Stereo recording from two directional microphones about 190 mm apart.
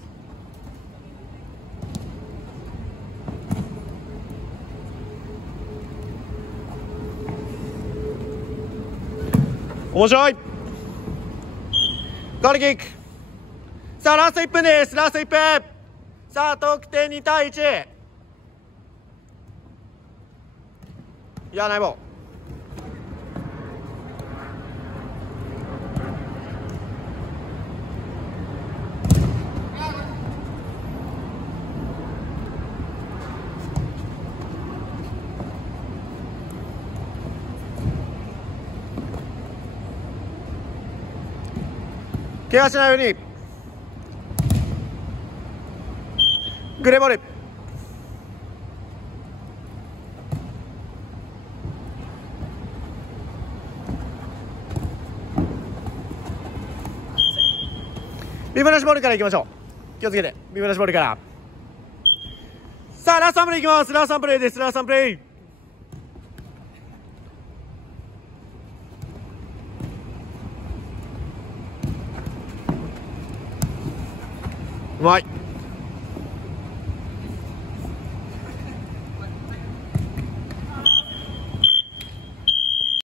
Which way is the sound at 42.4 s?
15° right (ahead or behind).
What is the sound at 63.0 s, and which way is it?
A man's voice, 10° right (ahead or behind).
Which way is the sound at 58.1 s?
15° right (ahead or behind).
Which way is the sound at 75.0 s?
10° right (ahead or behind).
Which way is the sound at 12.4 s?
10° right (ahead or behind).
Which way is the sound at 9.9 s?
Centre (ahead or behind).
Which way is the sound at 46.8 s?
15° right (ahead or behind).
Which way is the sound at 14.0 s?
10° right (ahead or behind).